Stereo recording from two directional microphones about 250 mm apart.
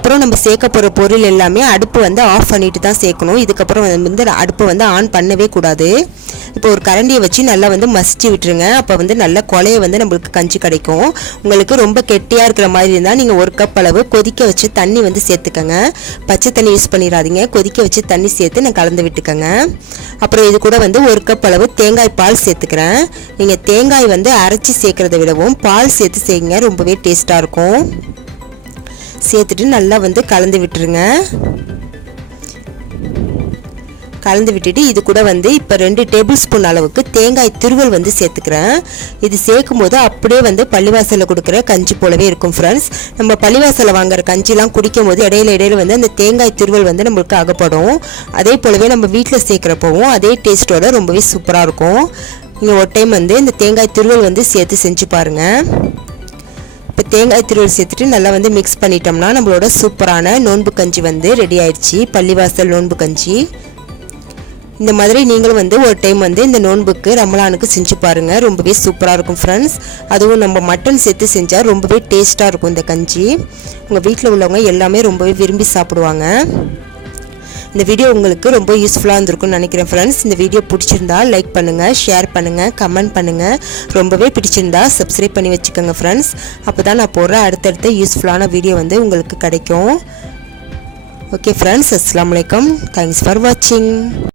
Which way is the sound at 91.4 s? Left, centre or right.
Right.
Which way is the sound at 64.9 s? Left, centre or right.
Right.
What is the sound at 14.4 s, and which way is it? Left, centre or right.
Speech, right.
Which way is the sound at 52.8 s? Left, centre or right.
Right.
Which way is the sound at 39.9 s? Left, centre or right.
Right.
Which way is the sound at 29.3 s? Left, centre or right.
Right.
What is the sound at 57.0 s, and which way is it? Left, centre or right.
Speech, right.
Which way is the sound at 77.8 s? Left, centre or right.
Right.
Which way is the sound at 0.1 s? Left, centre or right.
Right.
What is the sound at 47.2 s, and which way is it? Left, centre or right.
Speech, right.